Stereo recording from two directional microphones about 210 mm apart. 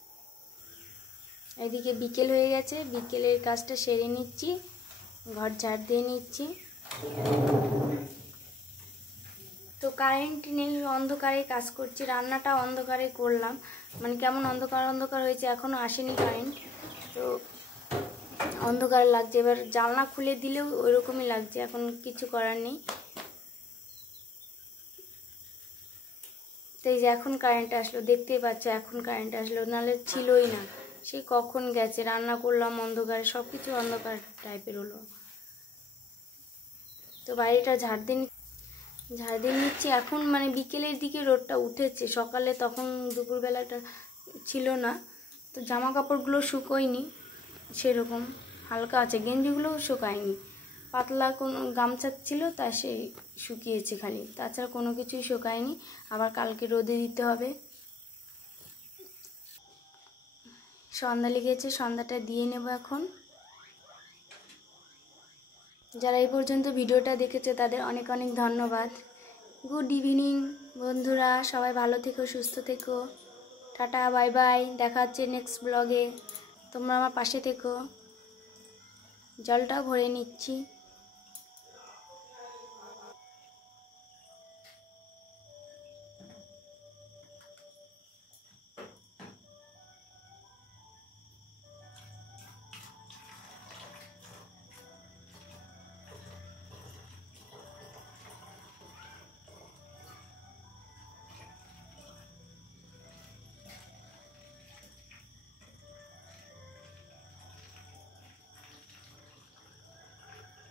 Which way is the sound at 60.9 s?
15° left (ahead or behind).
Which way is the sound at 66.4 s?
15° left (ahead or behind).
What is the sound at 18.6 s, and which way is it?
Speech, 10° left (ahead or behind).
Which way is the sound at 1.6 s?
15° left (ahead or behind).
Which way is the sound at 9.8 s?
10° left (ahead or behind).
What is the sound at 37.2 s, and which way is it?
Speech, 15° left (ahead or behind).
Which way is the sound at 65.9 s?
15° left (ahead or behind).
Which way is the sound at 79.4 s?
15° left (ahead or behind).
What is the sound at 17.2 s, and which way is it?
Speech, 10° left (ahead or behind).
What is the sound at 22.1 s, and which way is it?
Speech, 10° left (ahead or behind).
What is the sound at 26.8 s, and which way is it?
Speech, 10° left (ahead or behind).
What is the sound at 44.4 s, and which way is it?
A woman's voice, 5° left (ahead or behind).